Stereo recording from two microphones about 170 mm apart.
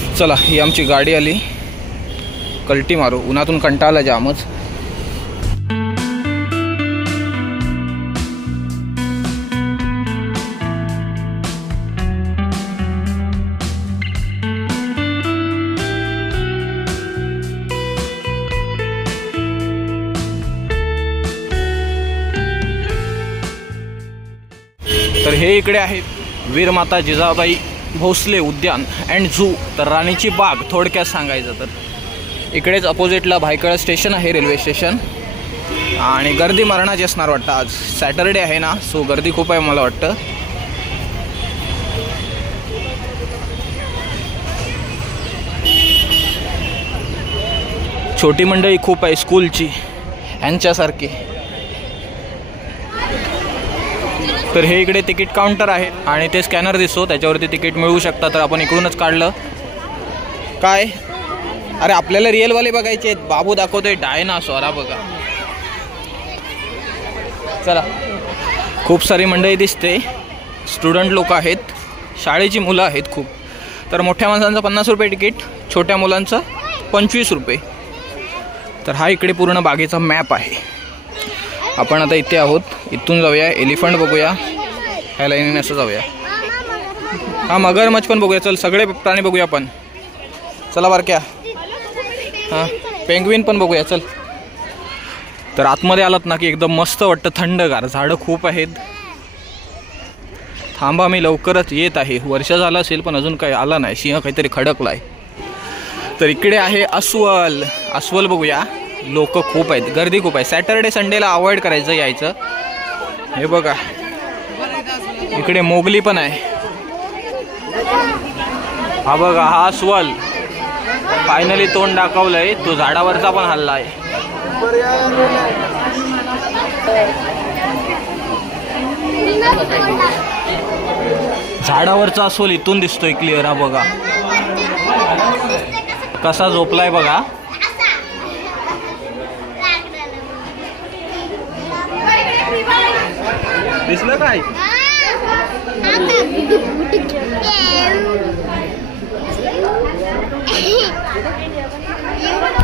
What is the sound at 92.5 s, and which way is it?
A man's voice, centre (ahead or behind).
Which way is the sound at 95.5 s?
5° right (ahead or behind).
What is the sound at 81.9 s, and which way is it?
A man's voice, centre (ahead or behind).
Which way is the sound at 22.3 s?
Centre (ahead or behind).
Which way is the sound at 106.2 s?
5° right (ahead or behind).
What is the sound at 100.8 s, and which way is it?
A man's voice, centre (ahead or behind).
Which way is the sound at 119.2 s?
5° left (ahead or behind).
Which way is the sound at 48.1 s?
10° right (ahead or behind).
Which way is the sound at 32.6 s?
Centre (ahead or behind).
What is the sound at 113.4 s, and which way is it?
Speech, centre (ahead or behind).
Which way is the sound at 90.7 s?
5° left (ahead or behind).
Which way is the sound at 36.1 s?
15° right (ahead or behind).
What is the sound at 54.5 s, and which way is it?
Speech, 10° right (ahead or behind).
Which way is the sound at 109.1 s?
Centre (ahead or behind).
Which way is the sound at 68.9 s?
10° right (ahead or behind).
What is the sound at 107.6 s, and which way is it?
Run, 15° left (ahead or behind).